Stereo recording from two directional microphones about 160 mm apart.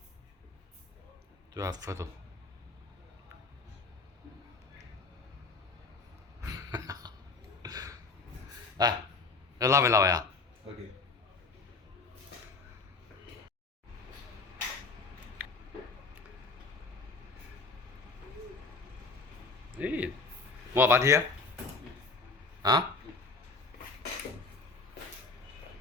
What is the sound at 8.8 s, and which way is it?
A man's voice, 25° right (ahead or behind).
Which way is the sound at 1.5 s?
20° right (ahead or behind).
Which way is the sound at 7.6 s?
25° right (ahead or behind).